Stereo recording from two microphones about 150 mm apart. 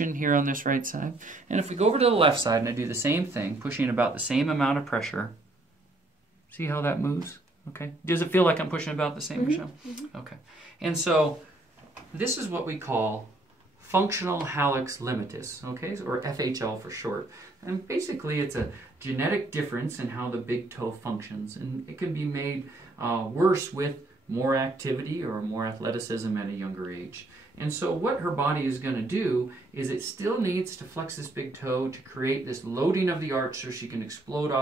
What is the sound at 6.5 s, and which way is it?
Speech, 15° left (ahead or behind).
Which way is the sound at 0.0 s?
60° right (ahead or behind).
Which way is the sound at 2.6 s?
20° right (ahead or behind).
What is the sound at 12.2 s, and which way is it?
Speech, 15° right (ahead or behind).